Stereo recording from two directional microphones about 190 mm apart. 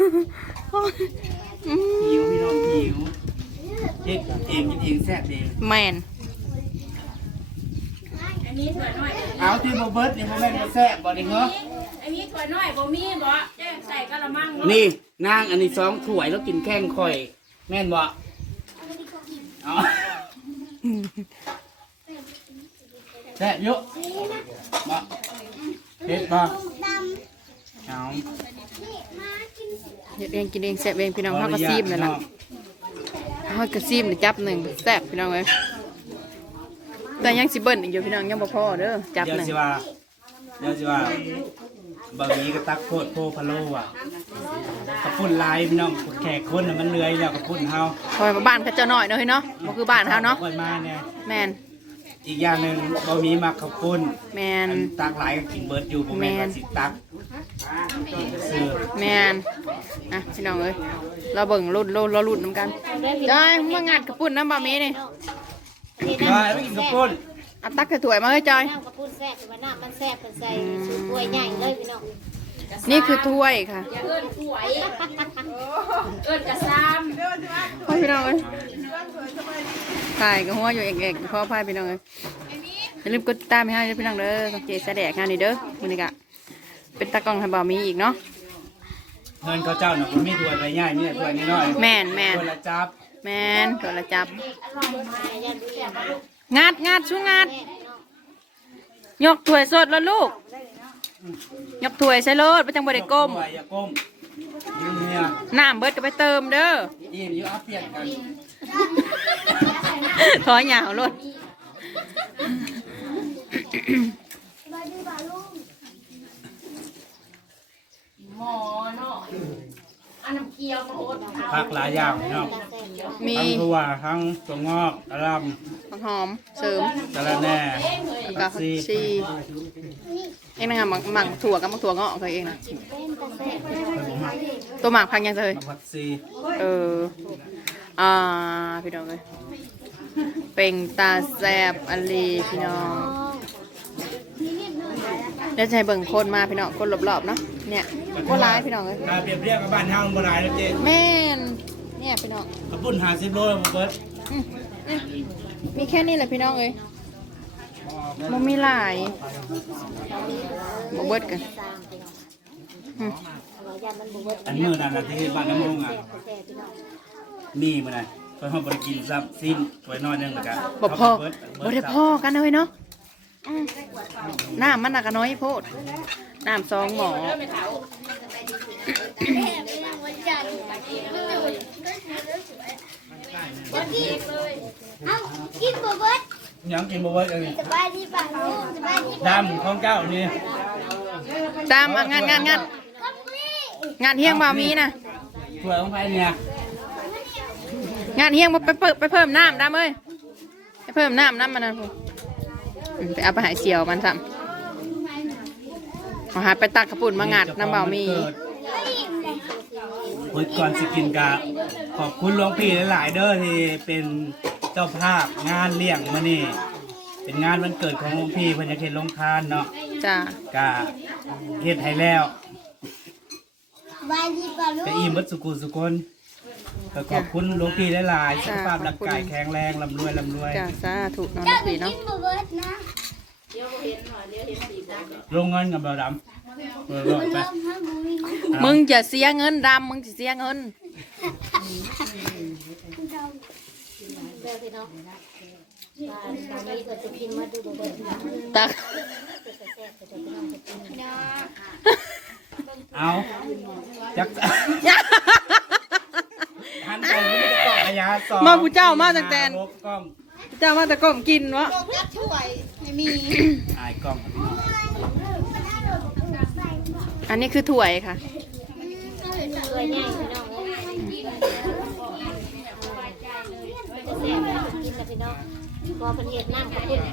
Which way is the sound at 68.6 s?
35° right (ahead or behind).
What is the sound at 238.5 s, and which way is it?
A woman's voice, centre (ahead or behind).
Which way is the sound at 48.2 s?
Centre (ahead or behind).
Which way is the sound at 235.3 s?
5° right (ahead or behind).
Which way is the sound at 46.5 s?
Centre (ahead or behind).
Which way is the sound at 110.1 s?
Centre (ahead or behind).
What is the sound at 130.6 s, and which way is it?
Speech, 5° left (ahead or behind).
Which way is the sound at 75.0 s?
35° right (ahead or behind).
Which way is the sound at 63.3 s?
15° left (ahead or behind).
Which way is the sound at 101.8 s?
5° right (ahead or behind).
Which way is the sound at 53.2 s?
Centre (ahead or behind).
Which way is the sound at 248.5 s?
10° left (ahead or behind).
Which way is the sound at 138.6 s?
Centre (ahead or behind).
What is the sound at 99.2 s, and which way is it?
Speech, 5° right (ahead or behind).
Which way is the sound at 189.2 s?
5° right (ahead or behind).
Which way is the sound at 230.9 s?
Centre (ahead or behind).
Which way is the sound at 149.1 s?
60° right (ahead or behind).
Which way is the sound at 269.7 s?
30° right (ahead or behind).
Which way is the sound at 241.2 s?
30° left (ahead or behind).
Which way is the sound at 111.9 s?
35° right (ahead or behind).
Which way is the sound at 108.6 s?
40° right (ahead or behind).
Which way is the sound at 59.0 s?
Centre (ahead or behind).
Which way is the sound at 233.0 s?
60° right (ahead or behind).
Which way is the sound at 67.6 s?
10° left (ahead or behind).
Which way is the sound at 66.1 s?
35° right (ahead or behind).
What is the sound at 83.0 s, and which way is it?
Speech, centre (ahead or behind).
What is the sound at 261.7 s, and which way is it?
Speech, 45° right (ahead or behind).